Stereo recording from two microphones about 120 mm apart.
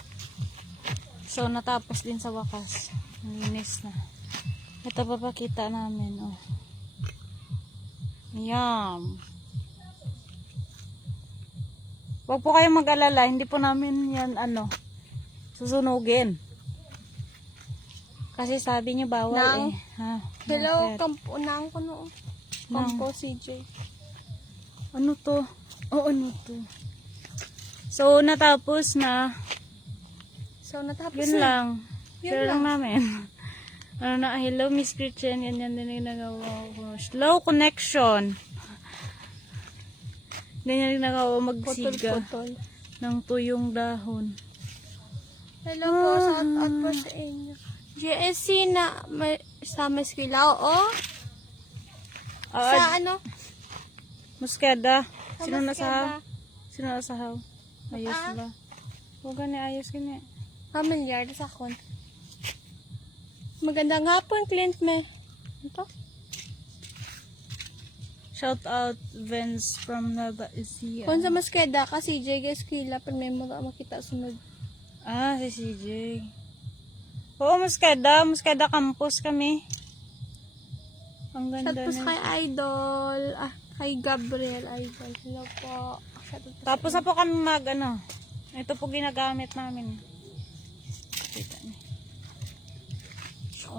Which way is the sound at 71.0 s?
30° left (ahead or behind).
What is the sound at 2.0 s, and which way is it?
Speech, 25° left (ahead or behind).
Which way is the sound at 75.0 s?
15° left (ahead or behind).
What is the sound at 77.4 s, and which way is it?
A woman's voice, 15° left (ahead or behind).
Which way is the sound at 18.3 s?
30° left (ahead or behind).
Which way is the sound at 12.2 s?
20° left (ahead or behind).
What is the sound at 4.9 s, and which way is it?
Speech, 25° left (ahead or behind).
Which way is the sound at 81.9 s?
30° left (ahead or behind).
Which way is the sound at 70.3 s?
5° left (ahead or behind).